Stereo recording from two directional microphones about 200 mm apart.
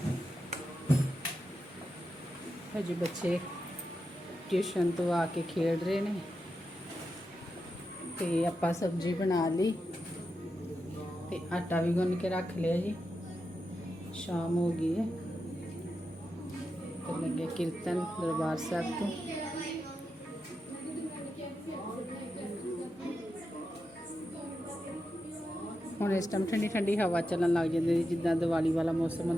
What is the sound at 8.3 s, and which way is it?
Speech, 5° left (ahead or behind).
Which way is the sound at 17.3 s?
Centre (ahead or behind).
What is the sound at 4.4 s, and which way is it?
Speech, centre (ahead or behind).